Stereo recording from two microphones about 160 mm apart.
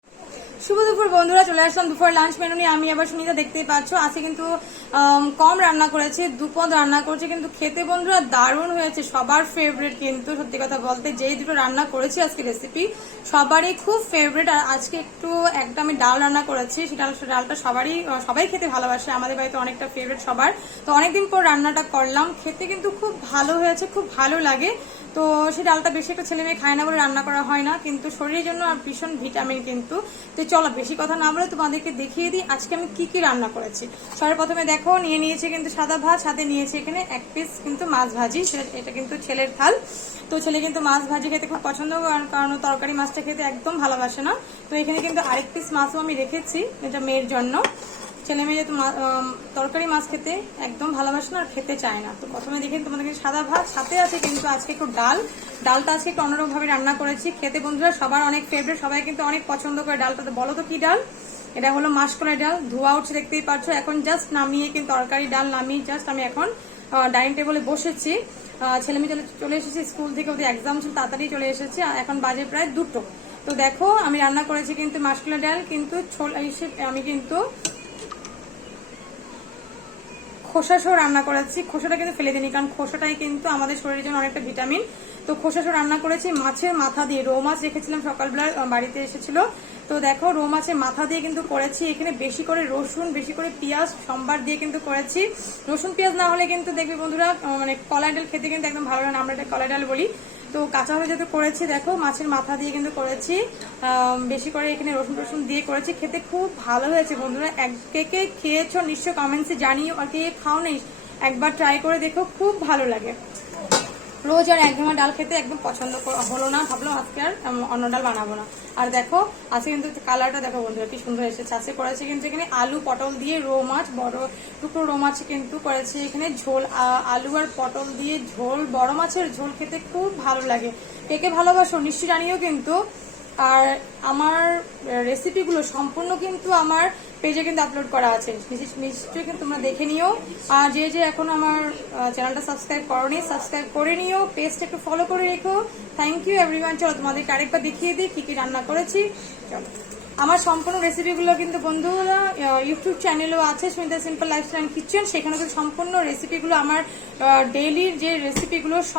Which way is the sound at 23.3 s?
15° right (ahead or behind).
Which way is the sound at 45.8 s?
15° right (ahead or behind).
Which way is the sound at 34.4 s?
15° right (ahead or behind).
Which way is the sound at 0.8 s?
15° right (ahead or behind).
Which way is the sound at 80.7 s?
15° right (ahead or behind).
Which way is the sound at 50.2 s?
15° right (ahead or behind).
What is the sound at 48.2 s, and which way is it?
A woman's voice, 15° right (ahead or behind).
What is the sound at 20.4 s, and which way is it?
A woman's voice, 15° right (ahead or behind).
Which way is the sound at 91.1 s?
15° right (ahead or behind).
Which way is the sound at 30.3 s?
15° right (ahead or behind).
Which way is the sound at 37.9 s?
15° right (ahead or behind).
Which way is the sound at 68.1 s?
15° right (ahead or behind).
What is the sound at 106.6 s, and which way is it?
A woman's voice, 15° right (ahead or behind).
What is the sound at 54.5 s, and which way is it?
A woman's voice, 15° right (ahead or behind).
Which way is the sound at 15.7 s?
15° right (ahead or behind).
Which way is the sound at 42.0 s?
15° right (ahead or behind).